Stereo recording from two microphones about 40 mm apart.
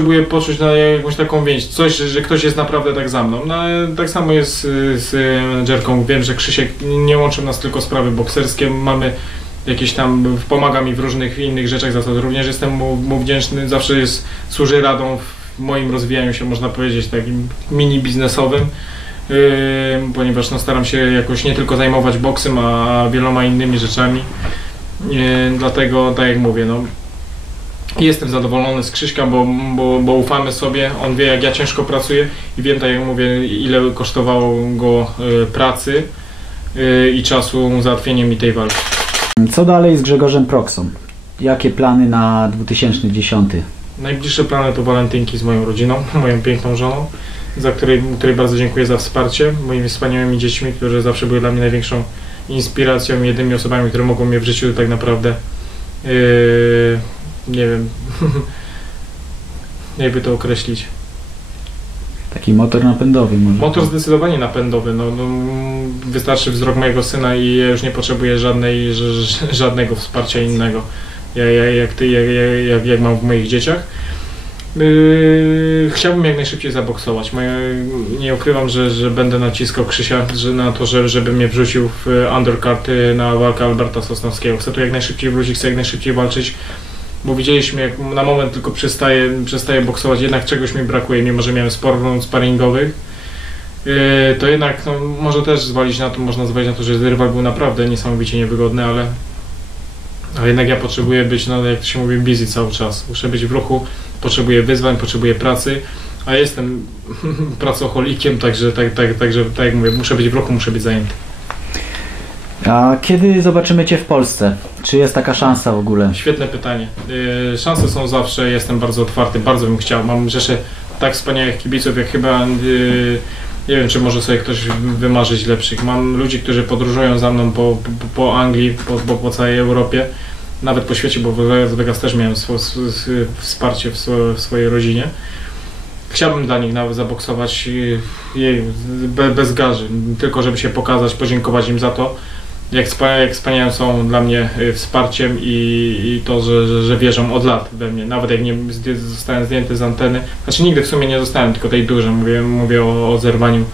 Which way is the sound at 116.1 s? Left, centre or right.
Centre.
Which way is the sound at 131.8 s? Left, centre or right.
Centre.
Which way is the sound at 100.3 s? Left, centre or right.
Centre.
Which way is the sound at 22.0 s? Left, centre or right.
Centre.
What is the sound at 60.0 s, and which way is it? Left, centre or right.
Speech, centre.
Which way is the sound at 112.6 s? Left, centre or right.
Right.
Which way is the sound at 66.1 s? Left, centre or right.
Centre.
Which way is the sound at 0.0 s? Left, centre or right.
Centre.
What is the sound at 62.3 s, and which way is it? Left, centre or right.
Speech, right.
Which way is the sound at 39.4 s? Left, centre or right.
Right.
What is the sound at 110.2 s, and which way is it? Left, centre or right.
Speech, centre.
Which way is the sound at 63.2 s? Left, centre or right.
Right.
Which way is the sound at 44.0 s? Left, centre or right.
Centre.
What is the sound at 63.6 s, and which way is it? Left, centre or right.
Speech, centre.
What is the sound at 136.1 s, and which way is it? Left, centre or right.
Speech, centre.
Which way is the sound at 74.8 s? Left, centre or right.
Centre.